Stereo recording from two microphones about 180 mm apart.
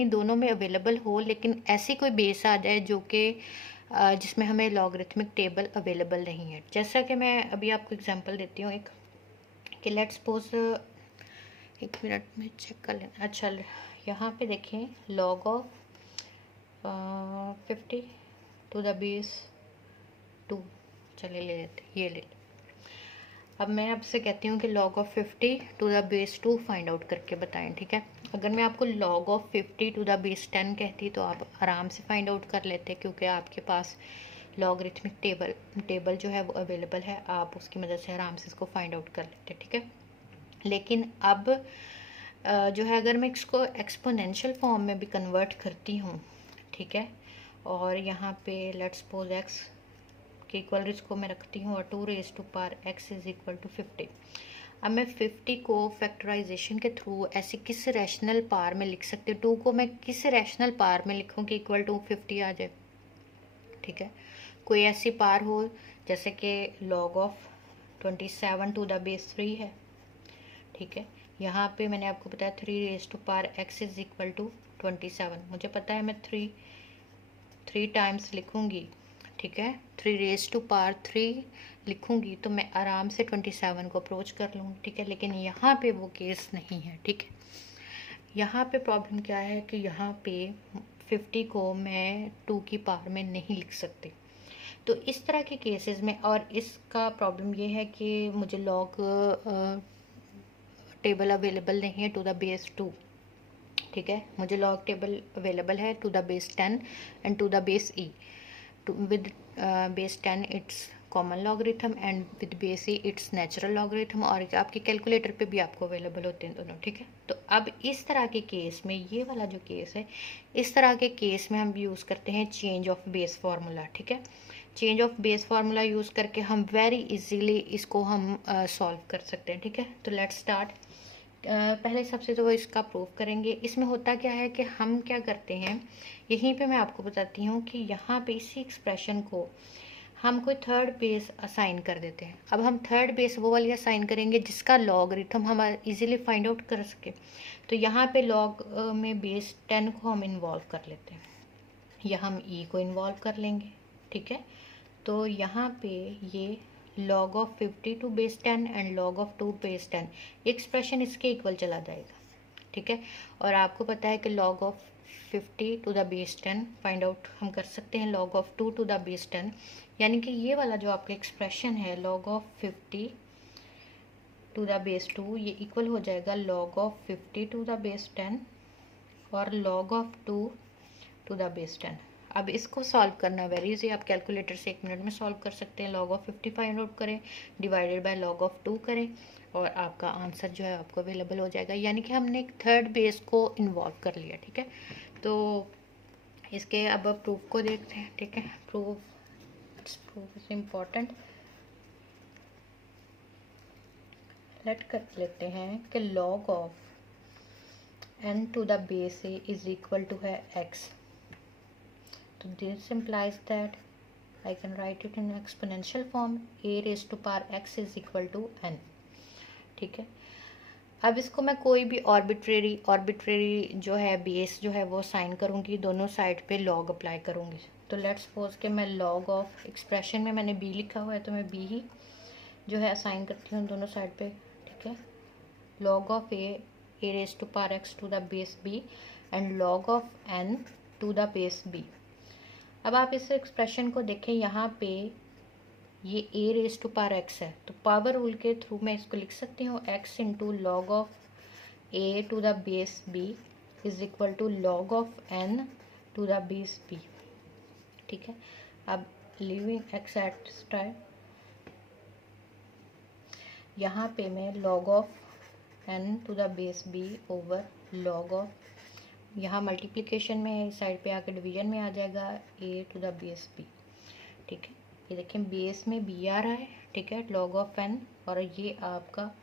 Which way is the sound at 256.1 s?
30° left (ahead or behind).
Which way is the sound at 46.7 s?
35° left (ahead or behind).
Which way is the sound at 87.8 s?
50° left (ahead or behind).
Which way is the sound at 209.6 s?
25° left (ahead or behind).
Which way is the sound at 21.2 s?
40° left (ahead or behind).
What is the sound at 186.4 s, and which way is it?
Speech, 35° left (ahead or behind).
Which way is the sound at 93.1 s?
45° left (ahead or behind).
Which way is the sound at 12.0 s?
60° left (ahead or behind).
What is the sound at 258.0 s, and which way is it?
A woman's voice, 30° left (ahead or behind).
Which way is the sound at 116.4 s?
45° left (ahead or behind).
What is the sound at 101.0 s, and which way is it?
A woman's voice, 50° left (ahead or behind).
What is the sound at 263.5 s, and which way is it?
Speech, 25° left (ahead or behind).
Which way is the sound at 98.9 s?
50° left (ahead or behind).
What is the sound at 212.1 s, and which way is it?
Speech, 25° left (ahead or behind).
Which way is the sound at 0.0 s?
45° left (ahead or behind).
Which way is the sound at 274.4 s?
35° left (ahead or behind).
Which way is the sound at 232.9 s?
25° left (ahead or behind).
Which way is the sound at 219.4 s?
30° left (ahead or behind).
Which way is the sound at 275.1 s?
25° left (ahead or behind).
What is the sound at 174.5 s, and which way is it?
Speech, 30° left (ahead or behind).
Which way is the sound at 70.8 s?
40° left (ahead or behind).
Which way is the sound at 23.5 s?
30° left (ahead or behind).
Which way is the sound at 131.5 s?
30° left (ahead or behind).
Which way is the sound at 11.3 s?
60° left (ahead or behind).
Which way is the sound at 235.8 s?
25° left (ahead or behind).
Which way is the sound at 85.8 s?
55° left (ahead or behind).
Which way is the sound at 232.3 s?
25° left (ahead or behind).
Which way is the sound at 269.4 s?
30° left (ahead or behind).